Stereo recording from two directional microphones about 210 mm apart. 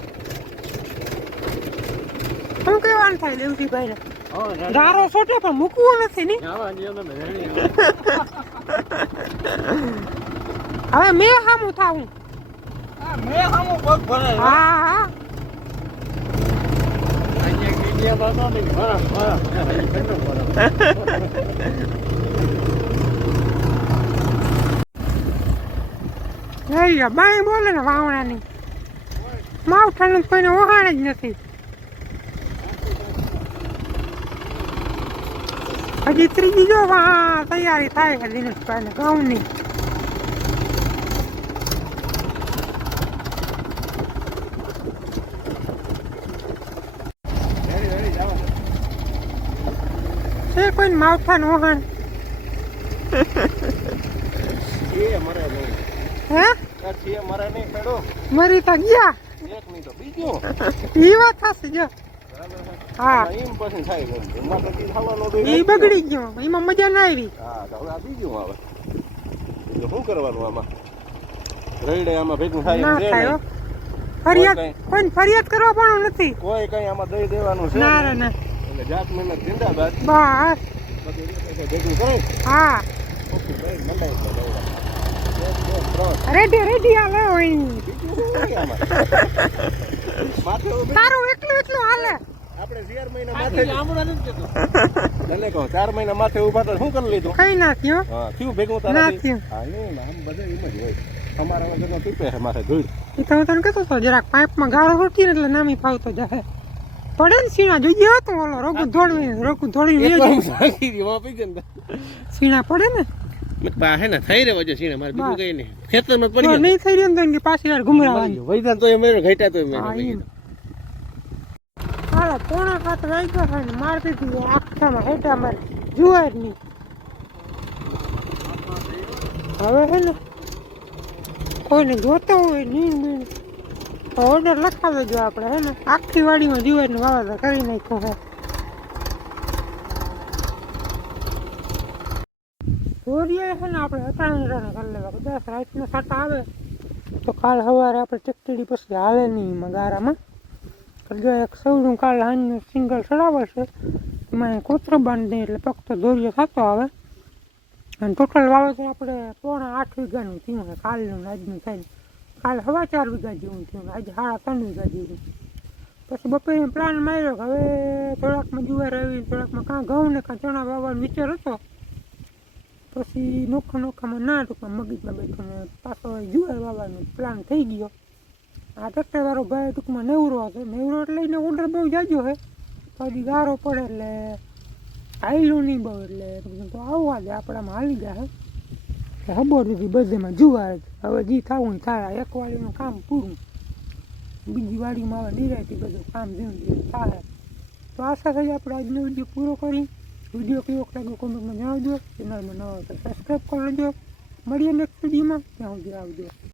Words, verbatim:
શું કહેવાનું થાય દેવજીભાઈ ને? ગારો છોટે પણ મૂકવું નથી ને. હવે મેં હામું થાવું. મેં હામું પગ ભરે. હા હા બાઈ બોલે ને વાવણાની માવઠાનું કોઈને ઓહાણ જ નથી. હજી ત્રીજી જો તૈયારી થાય છે દિનેશભાઈ ને ઘઉંની. છે કોઈ માવઠાનું ઓહાણ? મરી તો ગયા. ઈ વાત થશે જો. હા ઈ બગડી ગયો, એમાં મજા ના આવી. શું કરવાનું આમાં? રઈડે આમાં ભેગું થાય થાય. ફરિયાદ કોઈ ફરિયાદ કરવા પણ નથી. કોઈ કઈ આમાં દઈ દેવાનું છે ના ના. એટલે જાત મહેનત જિંદાબાદ. બસ ભેગું કરે. હા રેડી રેડી હાલે હોય. તારું એટલું એટલું હાલે. આપણે ચાર મહિના માથે આમડા નથી જતો. એટલે કહો ચાર મહિના માથે ઉભા તો શું કરી લીધું? કઈ ના થયું. હા થયું ભેગું તારા. ના થયું. હા નહીં આમ બધે એમ જ હોય. અમારા વગરનો પીપે છે માથે ધૂળ. એ તો હું તને કહેતો હતો જરાક પાઇપમાં ગાળો રોટી એટલે નામી ફાવતો જાય. પડે ને સીણા જોઈએ હતું ઓલો રોગું ધોળવી રોગું ધોળી સીણા પડે ને. હે ને થઈ રહ્યો છે સીણા મારે બીજું કઈ નહીં. ખેતરમાં પડી નહીં થઈ રહ્યો તો પાછી વાર ઘુમરાવાની વૈધા તો એમ ઘટા તો એમ હાલો પોણા સાત વાગ્યા છે ને માર દીધી આખામાં હેઠા મારે જુવાર ની. હવે હે ને કોઈને જોતો હોય નીણ બીણ તો ઓર્ડર લખાવી દેજો. આપણે હે ને આખી વાડીમાં જુવારનું વાવેતર કરી નાખ્યું છે. ધોરીએ છે ને આપણે હટાણા કરી લેવા. કદાચ રાતનો સાટા આવે તો કાલ સવારે આપણે ચકડી પછી હાલે નહીં એમાં ગારામાં. જો એક સૌનું કાલ હાંજનું સિંગલ ચડાવે છે એમાં કોતરો બાંધી એટલે પગ તો ધોરીએ થતો આવે. અને ટોટલ વાવેતર આપણે પોણા આઠ વીઘાનું થયું છે કાલનું આજનું થઈને. કાલ સવા ચાર વીઘા જેવું થયું, આજે સાડા ત્રણ વીઘા જેવું. પછી બપોરે પ્લાન માર્યો કે હવે થોડાકમાં જુવાર આવી થોડાકમાં કાં ઘઉં ને કાં ચણા વાવવાનો વિચાર હતો. પછી નોખા નોખામાં ના ટૂંકમાં મગજમાં બેઠો ને પાછો જુવાર વાવવાનો પ્લાન થઈ ગયો. આ ટ્રેક્ટરવાળો ભાઈ ટૂંકમાં નેવરો હતો. નેવરો એટલે એને ઓર્ડર બહુ જાજો છે તો હજી ગારો પડે એટલે હાઈલું નહીં બહુ એટલે તો આવવા દે આપણામાં હાલી જાય. ખબર નથી બધેમાં જુવાર હવે જી થવું થાય. એક વાડીનું કામ પૂરું, બીજી વાડીમાં હવે નિરાયથી બધું કામ જેવું જેવું થાય. તો આશા થઈ આપણે આજનો વિડીયો પૂરો કરી. વિડીયો કેવો લાગ્યો કોમેન્ટમાં જણાવજો. ચેનલમાં નવા તો સબસ્ક્રાઈબ કરી લેજો. મળીએ નેક્સ્ટ વિડીયોમાં. ત્યાં સુધી આવજો.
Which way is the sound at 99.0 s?
15° left (ahead or behind).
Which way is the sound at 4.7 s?
35° left (ahead or behind).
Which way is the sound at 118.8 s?
30° left (ahead or behind).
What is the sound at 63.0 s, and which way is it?
Speech, 10° left (ahead or behind).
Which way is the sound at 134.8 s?
15° left (ahead or behind).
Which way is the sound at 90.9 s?
15° left (ahead or behind).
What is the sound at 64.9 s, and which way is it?
Speech, 35° right (ahead or behind).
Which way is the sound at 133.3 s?
30° right (ahead or behind).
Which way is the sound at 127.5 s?
25° right (ahead or behind).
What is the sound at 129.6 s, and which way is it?
Speech, 30° left (ahead or behind).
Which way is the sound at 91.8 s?
15° left (ahead or behind).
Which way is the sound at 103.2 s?
10° left (ahead or behind).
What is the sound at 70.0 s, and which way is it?
Speech, 35° right (ahead or behind).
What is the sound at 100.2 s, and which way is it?
Speech, 55° left (ahead or behind).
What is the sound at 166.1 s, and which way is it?
Speech, 15° right (ahead or behind).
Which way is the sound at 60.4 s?
15° left (ahead or behind).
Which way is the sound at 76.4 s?
Centre (ahead or behind).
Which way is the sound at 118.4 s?
10° left (ahead or behind).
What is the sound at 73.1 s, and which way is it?
Speech, 15° left (ahead or behind).